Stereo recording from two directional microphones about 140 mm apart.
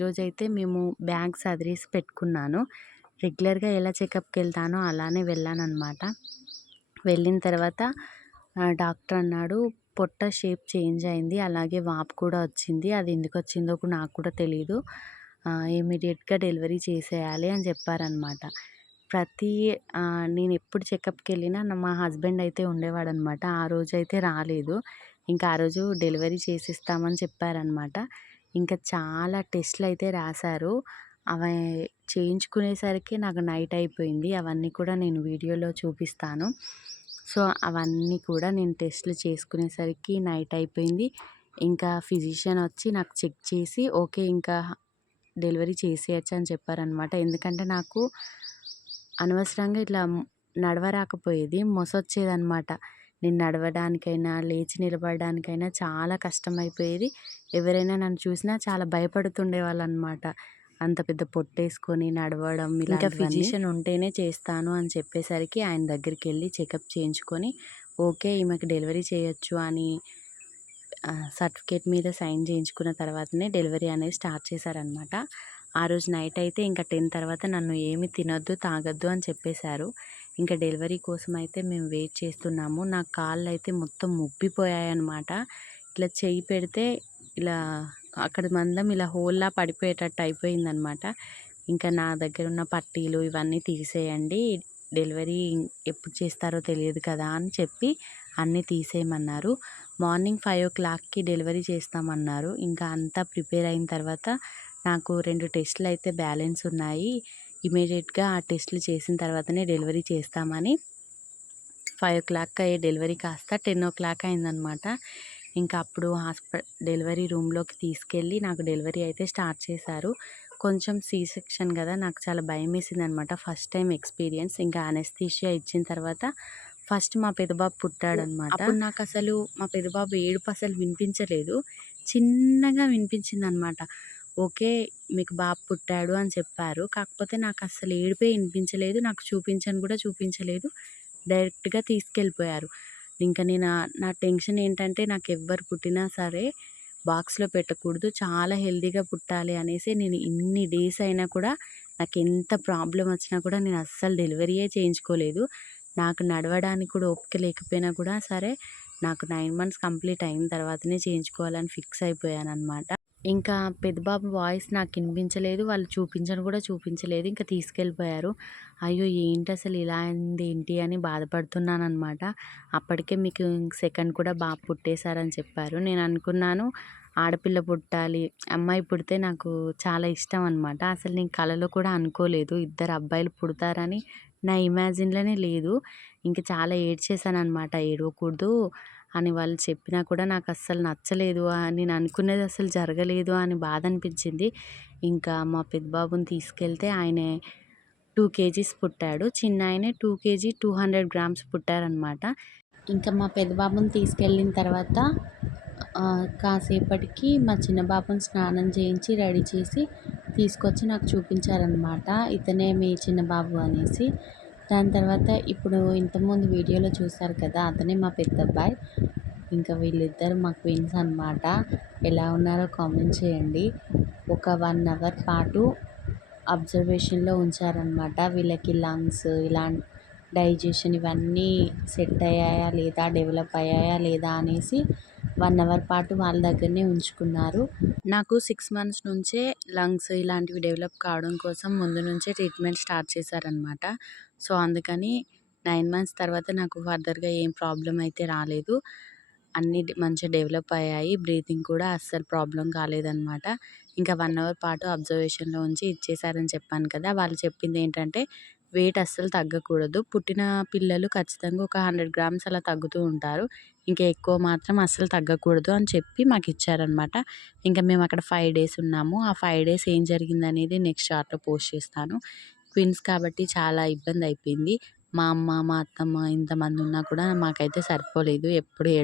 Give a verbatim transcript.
ఈరోజైతే మేము బ్యాగ్స్ అదిరేసి పెట్టుకున్నాను. రెగ్యులర్గా ఎలా చెకప్కి వెళ్తానో అలానే వెళ్ళాను అనమాట. వెళ్ళిన తర్వాత డాక్టర్ అన్నాడు పొట్ట షేప్ చేంజ్ అయింది, అలాగే వాపు కూడా వచ్చింది. అది ఎందుకు వచ్చిందో నాకు కూడా తెలియదు, ఇమీడియట్గా డెలివరీ చేసేయాలి అని చెప్పారనమాట. ప్రతి నేను ఎప్పుడు చెకప్కి వెళ్ళినా మా హస్బెండ్ అయితే ఉండేవాడు అనమాట. ఆ రోజు అయితే రాలేదు. ఇంకా ఆ రోజు డెలివరీ చేసిస్తామని చెప్పారనమాట. ఇంకా చాలా టెస్ట్లు అయితే రాశారు. అవి చేయించుకునేసరికి నాకు నైట్ అయిపోయింది. అవన్నీ కూడా నేను వీడియోలో చూపిస్తాను. సో అవన్నీ కూడా నేను టెస్ట్లు చేసుకునేసరికి నైట్ అయిపోయింది. ఇంకా ఫిజిషియన్ వచ్చి నాకు చెక్ చేసి ఓకే ఇంకా డెలివరీ చేసేయచ్చు అని చెప్పారనమాట. ఎందుకంటే నాకు అనవసరంగా ఇట్లా నడవరాకపోయేది, మొసొచ్చేదనమాట. నేను నడవడానికైనా లేచి నిలబడడానికైనా చాలా కష్టమైపోయేది. ఎవరైనా నన్ను చూసినా చాలా భయపడుతుండే వాళ్ళు అనమాట. అంత పెద్ద పొట్టేసుకొని నడవడం, ఇంకా ఫిజిషియన్ ఉంటేనే చేస్తాను అని చెప్పేసరికి ఆయన దగ్గరికి వెళ్ళి చెకప్ చేయించుకొని ఓకే ఈమెకి డెలివరీ చేయొచ్చు అని సర్టిఫికేట్ మీద సైన్ చేయించుకున్న తర్వాతనే డెలివరీ అనేది స్టార్ట్ చేశారనమాట. ఆ రోజు నైట్ అయితే ఇంకా టెన్ తర్వాత నన్ను ఏమి తినొద్దు తాగొద్దు అని చెప్పేశారు. ఇంకా డెలివరీ కోసం అయితే మేము వెయిట్ చేస్తున్నాము. నా కాళ్ళు అయితే మొత్తం ఉబ్బిపోయాయి అనమాట. ఇట్లా చెయ్యి పెడితే ఇలా అక్కడ మందం ఇలా హోల్లా పడిపోయేటట్టు అయిపోయిందనమాట. ఇంకా నా దగ్గర ఉన్న పట్టీలు ఇవన్నీ తీసేయండి, డెలివరీ ఎప్పుడు చేస్తారో తెలియదు కదా అని చెప్పి అన్నీ తీసేయమన్నారు. మార్నింగ్ ఫైవ్ ఓ క్లాక్కి డెలివరీ చేస్తామన్నారు. ఇంకా అంతా ప్రిపేర్ అయిన తర్వాత నాకు రెండు టెస్టులు అయితే బ్యాలెన్స్ ఉన్నాయి. ఇమీడియట్గా ఆ టెస్టులు చేసిన తర్వాతనే డెలివరీ చేస్తామని ఫైవ్ ఓ క్లాక్ అయ్యే డెలివరీ కాస్త టెన్ ఓ క్లాక్ అయిందనమాట. ఇంకా అప్పుడు హాస్పిటల్ డెలివరీ రూమ్లోకి తీసుకెళ్ళి నాకు డెలివరీ అయితే స్టార్ట్ చేశారు. కొంచెం సి సెక్షన్ కదా, నాకు చాలా భయం వేసింది అనమాట. First time experience. ఇంకా అనెస్థీషియా ఇచ్చిన తర్వాత ఫస్ట్ మా పెద్దబాబు పుట్టాడు అనమాట. అప్పుడు నాకు అసలు మా పెద్దబాబు ఏడుపు అసలు వినిపించలేదు, చిన్నగా వినిపించింది అనమాట. ఓకే మీకు బాబు పుట్టాడు అని చెప్పారు. కాకపోతే నాకు అసలు ఏడుపే వినిపించలేదు, నాకు చూపించని కూడా చూపించలేదు. డైరెక్ట్గా తీసుకెళ్ళిపోయారు. ఇంకా నేను నా టెన్షన్ ఏంటంటే నాకు ఎవ్వరు పుట్టినా సరే బాక్స్లో పెట్టకూడదు, చాలా హెల్తీగా పుట్టాలి అనేసి నేను ఇన్ని డేస్ అయినా కూడా నాకు ఎంత ప్రాబ్లం వచ్చినా కూడా నేను అస్సలు డెలివరీయే చేయించుకోలేదు. నాకు నడవడానికి కూడా ఓపిక లేకపోయినా కూడా సరే నాకు నైన్ మంత్స్ కంప్లీట్ అయిన తర్వాతనే చేయించుకోవాలని ఫిక్స్ అయిపోయాను అనమాట. ఇంకా పెద్దబాబు వాయిస్ నాకు వినిపించలేదు, వాళ్ళు చూపించని కూడా చూపించలేదు. ఇంకా తీసుకెళ్ళిపోయారు. అయ్యో ఏంటి అసలు ఇలా అయింది ఏంటి అని బాధపడుతున్నాను అనమాట. అప్పటికే మీకు సెకండ్ కూడా బాబు పుట్టేశారని చెప్పారు. నేను అనుకున్నాను ఆడపిల్ల పుట్టాలి, అమ్మాయి పుడితే నాకు చాలా ఇష్టం అనమాట. అసలు నేను కలలో కూడా అనుకోలేదు ఇద్దరు అబ్బాయిలు పుడతారని, నా ఇమాజిన్లోనే లేదు. ఇంకా చాలా ఏడ్చేసాను అనమాట. ఏడవకూడదు అని వాళ్ళు చెప్పినా కూడా నాకు అస్సలు నచ్చలేదు, నేను అనుకునేది అసలు జరగలేదు అని బాధ అనిపించింది. ఇంకా మా పెద్దబాబుని తీసుకెళ్తే ఆయన టూ కేజీస్ పుట్టాడు, చిన్న ఆయనే two KG two hundred grams పుట్టారనమాట. ఇంకా మా పెద్దబాబుని తీసుకెళ్ళిన తర్వాత కాసేపటికి మా చిన్న బాబుని స్నానం చేయించి రెడీ చేసి తీసుకొచ్చి నాకు చూపించారనమాట. ఇతనే మీ చిన్న బాబు అనేసి. దాని తర్వాత ఇప్పుడు ఇంతకుముందు వీడియోలో చూసారు కదా, అతనే మా పెద్ద అబ్బాయి. ఇంకా వీళ్ళిద్దరు మా క్వీన్స్ అనమాట. ఎలా ఉన్నారో కామెంట్ చేయండి. ఒక వన్ అవర్ పాటు అబ్జర్వేషన్లో ఉంచారనమాట. వీళ్ళకి లంగ్స్ ఇలా డైజెషన్ ఇవన్నీ సెట్ అయ్యాయా లేదా, డెవలప్ అయ్యాయా లేదా అనేసి వన్ అవర్ పాటు వాళ్ళ దగ్గరనే ఉంచుకున్నారు. నాకు సిక్స్ మంత్స్ నుంచే లంగ్స్ ఇలాంటివి డెవలప్ కావడం కోసం ముందు నుంచే ట్రీట్మెంట్ స్టార్ట్ చేశారనమాట. సో అందుకని నైన్ మంత్స్ తర్వాత నాకు ఫర్దర్గా ఏం ప్రాబ్లం అయితే రాలేదు, అన్నీ మంచిగా డెవలప్ అయ్యాయి. బ్రీతింగ్ కూడా అస్సలు ప్రాబ్లం కాలేదన్నమాట. ఇంకా వన్ అవర్ పాటు అబ్జర్వేషన్లో ఉంచి ఇచ్చేసారని చెప్పాను కదా. వాళ్ళు చెప్పింది ఏంటంటే వెయిట్ అస్సలు తగ్గకూడదు, పుట్టిన పిల్లలు ఖచ్చితంగా ఒక హండ్రెడ్ గ్రామ్స్ అలా తగ్గుతూ ఉంటారు, ఇంకా ఎక్కువ మాత్రం అస్సలు తగ్గకూడదు అని చెప్పి మాకు ఇచ్చారనమాట. ఇంకా మేము అక్కడ ఫైవ్ డేస్ ఉన్నాము. ఆ ఫైవ్ డేస్ ఏం జరిగింది అనేది నెక్స్ట్ షార్ట్లో పోస్ట్ చేస్తాను. ట్విన్స్ కాబట్టి చాలా ఇబ్బంది అయిపోయింది. మా అమ్మ మా అత్తమ్మ ఇంతమంది ఉన్నా కూడా మాకైతే సరిపోలేదు. ఎప్పుడు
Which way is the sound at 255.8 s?
20° left (ahead or behind).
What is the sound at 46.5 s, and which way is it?
Speech, 25° left (ahead or behind).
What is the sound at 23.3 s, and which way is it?
Speech, 15° left (ahead or behind).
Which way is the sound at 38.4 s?
20° left (ahead or behind).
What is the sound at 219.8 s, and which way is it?
A woman's voice, 35° left (ahead or behind).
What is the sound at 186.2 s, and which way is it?
Speech, 15° left (ahead or behind).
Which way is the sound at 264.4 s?
40° left (ahead or behind).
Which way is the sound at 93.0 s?
20° left (ahead or behind).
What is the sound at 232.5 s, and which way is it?
Music, 35° left (ahead or behind).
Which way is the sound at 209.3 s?
30° left (ahead or behind).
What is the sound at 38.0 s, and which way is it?
Speech, 30° left (ahead or behind).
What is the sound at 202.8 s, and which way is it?
A woman's voice, 30° left (ahead or behind).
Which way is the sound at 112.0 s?
10° left (ahead or behind).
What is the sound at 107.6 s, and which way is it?
Speech, 25° left (ahead or behind).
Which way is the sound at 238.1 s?
20° left (ahead or behind).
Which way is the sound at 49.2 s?
25° left (ahead or behind).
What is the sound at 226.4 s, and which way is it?
A woman's voice, 35° left (ahead or behind).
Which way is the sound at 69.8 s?
20° left (ahead or behind).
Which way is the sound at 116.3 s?
15° left (ahead or behind).